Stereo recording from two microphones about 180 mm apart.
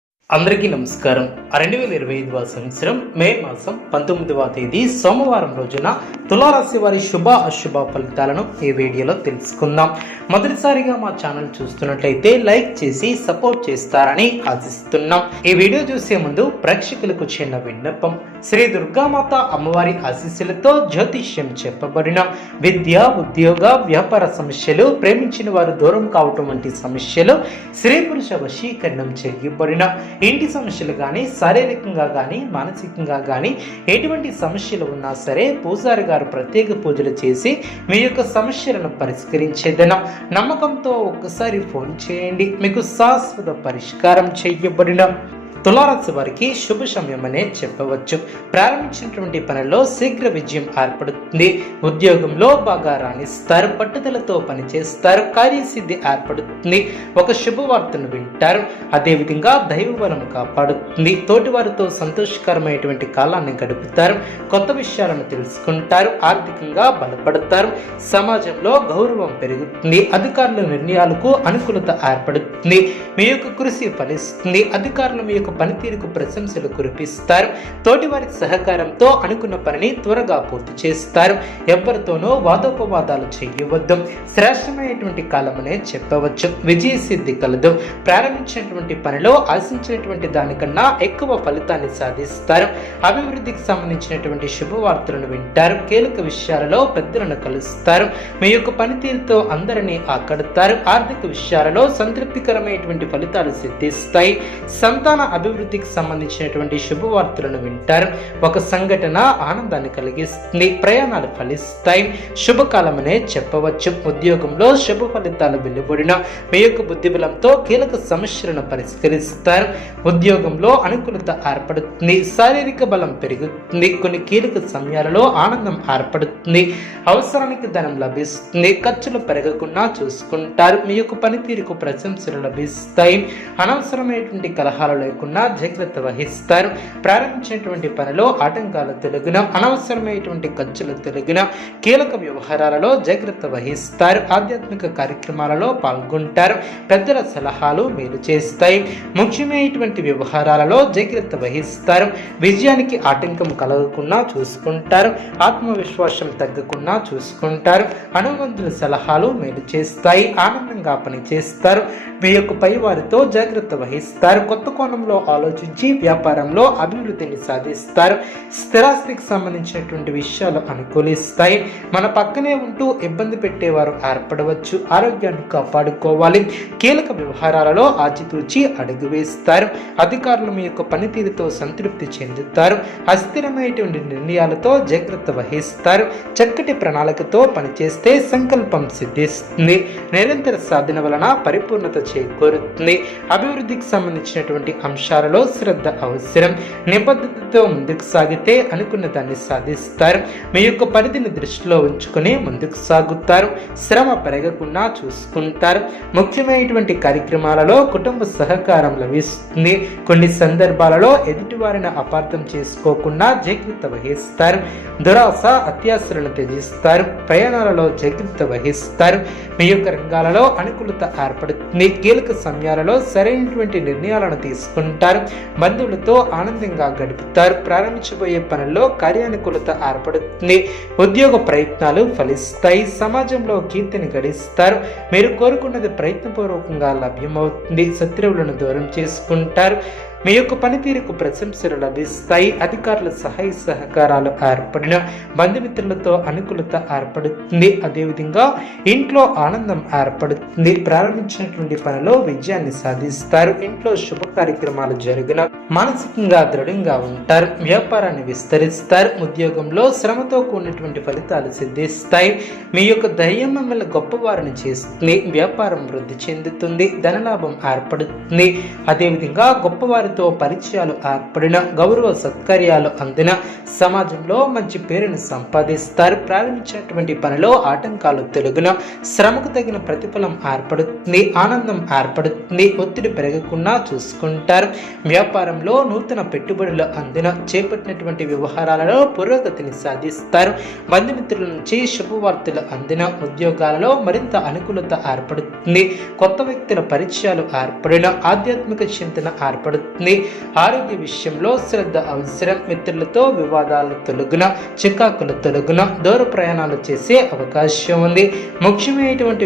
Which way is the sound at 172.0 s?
5° left (ahead or behind).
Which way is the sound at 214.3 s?
10° left (ahead or behind).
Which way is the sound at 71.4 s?
5° left (ahead or behind).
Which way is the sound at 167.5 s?
10° left (ahead or behind).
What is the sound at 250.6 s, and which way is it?
Speech, 15° left (ahead or behind).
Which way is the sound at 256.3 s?
5° left (ahead or behind).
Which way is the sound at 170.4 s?
15° left (ahead or behind).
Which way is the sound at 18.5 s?
Centre (ahead or behind).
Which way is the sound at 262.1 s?
5° left (ahead or behind).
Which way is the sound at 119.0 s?
5° left (ahead or behind).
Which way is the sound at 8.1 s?
Centre (ahead or behind).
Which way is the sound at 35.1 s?
Centre (ahead or behind).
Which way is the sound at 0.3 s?
10° left (ahead or behind).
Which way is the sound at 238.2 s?
5° left (ahead or behind).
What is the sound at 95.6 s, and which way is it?
A man's voice, 5° left (ahead or behind).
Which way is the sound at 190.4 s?
5° left (ahead or behind).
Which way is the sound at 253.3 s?
Centre (ahead or behind).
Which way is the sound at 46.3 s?
5° left (ahead or behind).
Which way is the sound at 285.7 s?
Centre (ahead or behind).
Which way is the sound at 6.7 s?
25° left (ahead or behind).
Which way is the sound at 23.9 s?
5° left (ahead or behind).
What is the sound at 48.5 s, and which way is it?
Speech, 5° left (ahead or behind).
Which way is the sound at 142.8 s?
Centre (ahead or behind).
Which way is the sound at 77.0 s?
Centre (ahead or behind).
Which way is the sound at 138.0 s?
5° left (ahead or behind).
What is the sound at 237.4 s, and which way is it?
Speech, 5° left (ahead or behind).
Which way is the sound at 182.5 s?
Centre (ahead or behind).